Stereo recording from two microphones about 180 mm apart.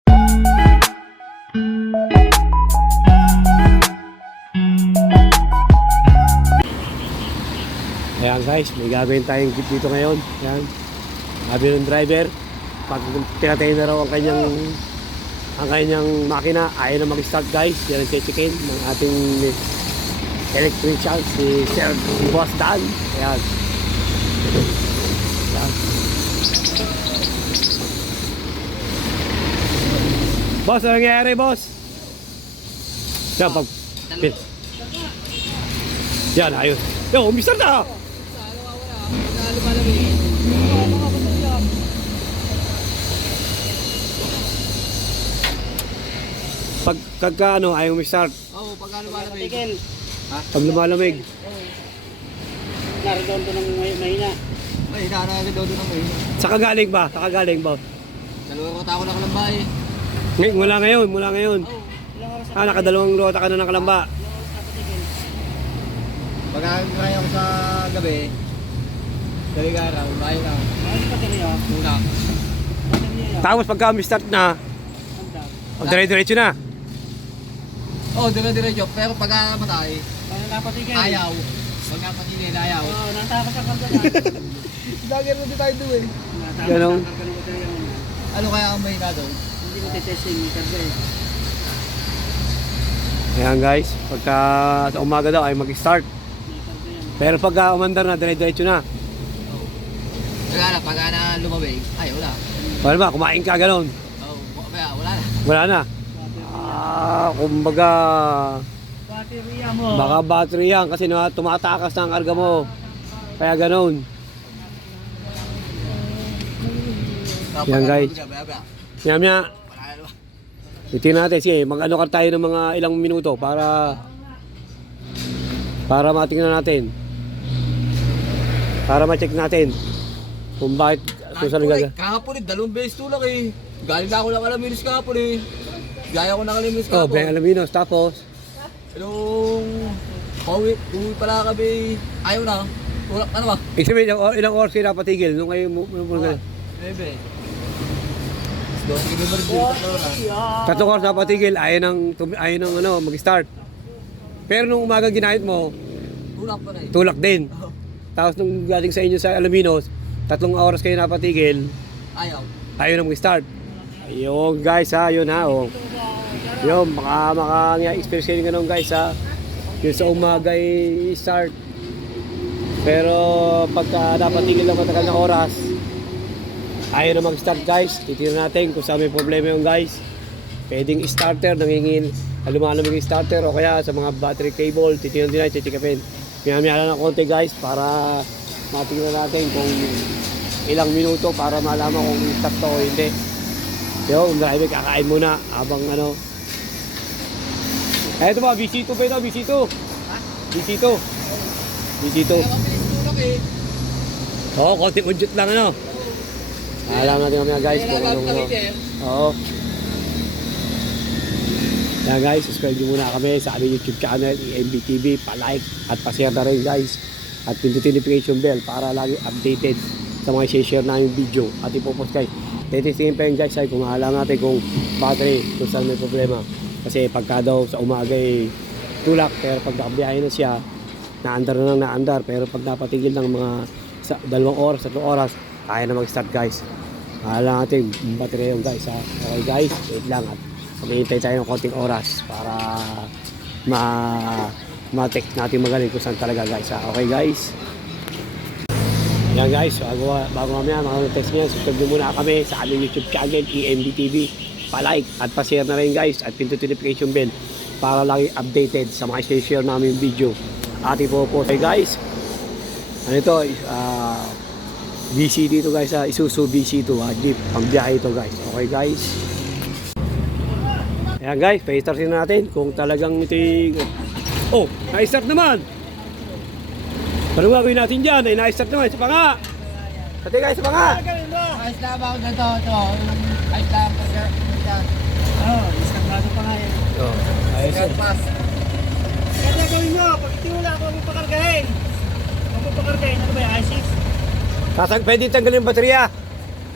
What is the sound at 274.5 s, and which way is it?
Speech, 50° right (ahead or behind).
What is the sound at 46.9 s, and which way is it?
Speech, 40° right (ahead or behind).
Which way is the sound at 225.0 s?
30° right (ahead or behind).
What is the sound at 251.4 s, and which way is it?
Speech, 30° right (ahead or behind).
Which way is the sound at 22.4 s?
25° right (ahead or behind).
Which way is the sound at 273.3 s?
45° right (ahead or behind).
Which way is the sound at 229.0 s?
45° right (ahead or behind).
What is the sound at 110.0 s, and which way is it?
Speech, 30° right (ahead or behind).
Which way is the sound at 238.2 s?
40° right (ahead or behind).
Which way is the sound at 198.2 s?
40° right (ahead or behind).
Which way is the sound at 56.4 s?
40° right (ahead or behind).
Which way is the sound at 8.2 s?
35° right (ahead or behind).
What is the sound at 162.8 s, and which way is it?
Speech, 55° right (ahead or behind).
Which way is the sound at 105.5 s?
25° right (ahead or behind).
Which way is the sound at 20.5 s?
20° right (ahead or behind).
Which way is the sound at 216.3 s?
25° right (ahead or behind).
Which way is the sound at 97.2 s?
25° right (ahead or behind).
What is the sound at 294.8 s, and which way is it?
Speech, 30° right (ahead or behind).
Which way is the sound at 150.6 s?
80° right.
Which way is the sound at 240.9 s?
25° right (ahead or behind).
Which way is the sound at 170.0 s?
70° right (ahead or behind).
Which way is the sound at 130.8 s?
30° right (ahead or behind).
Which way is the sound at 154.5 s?
60° right (ahead or behind).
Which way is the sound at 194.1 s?
30° right (ahead or behind).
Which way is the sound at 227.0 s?
40° right (ahead or behind).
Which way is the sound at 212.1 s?
40° right (ahead or behind).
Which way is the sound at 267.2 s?
20° right (ahead or behind).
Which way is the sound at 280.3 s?
20° right (ahead or behind).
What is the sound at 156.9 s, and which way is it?
Speech, 60° right (ahead or behind).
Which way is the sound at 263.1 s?
Centre (ahead or behind).